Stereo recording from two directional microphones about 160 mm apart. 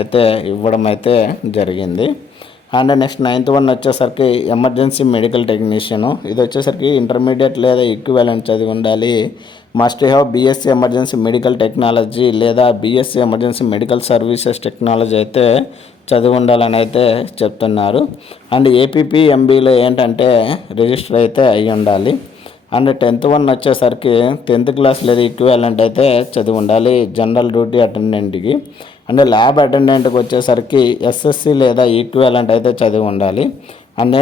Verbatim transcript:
అయితే ఇవ్వడం అయితే జరిగింది. అండ్ నెక్స్ట్ నైన్త్ వన్ వచ్చేసరికి ఎమర్జెన్సీ మెడికల్ టెక్నీషియను. ఇది వచ్చేసరికి ఇంటర్మీడియట్ లేదా ఈక్వివాలెంట్ చదివి ఉండాలి. Must have BSc emergency medical technology లేదా BSc emergency medical services technology అయితే చదివి ఉండాలని అయితే చెప్తున్నారు. అండ్ ఏపీపీ ఎంబీలో ఏంటంటే రిజిస్టర్ అయితే అయ్యి ఉండాలి. అండ్ టెన్త్ వన్ వచ్చేసరికి టెన్త్ క్లాస్ లేదా ఈక్వివాలెంట్ అయితే చదివి ఉండాలి జనరల్ డ్యూటీ అటెండెంట్కి. అండ్ ల్యాబ్ అటెండెంట్కి వచ్చేసరికి ఎస్ఎస్సి లేదా ఈక్వివాలెంట్ అయితే చదివి ఉండాలి. అండ్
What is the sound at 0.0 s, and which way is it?
Speech, 35° left (ahead or behind).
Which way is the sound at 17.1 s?
35° left (ahead or behind).